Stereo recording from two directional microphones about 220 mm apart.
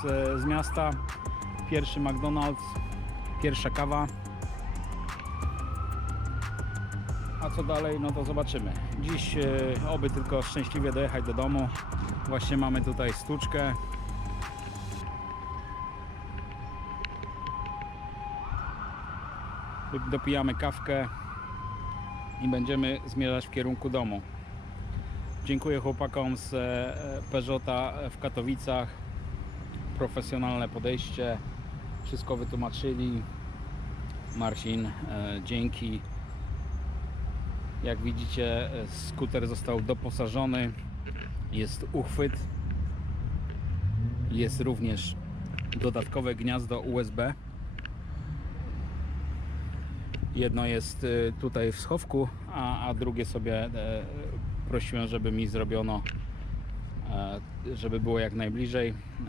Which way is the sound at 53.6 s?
20° left (ahead or behind).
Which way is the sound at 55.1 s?
5° right (ahead or behind).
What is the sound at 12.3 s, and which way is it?
Speech, 20° left (ahead or behind).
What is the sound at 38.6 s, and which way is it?
Speech, 20° left (ahead or behind).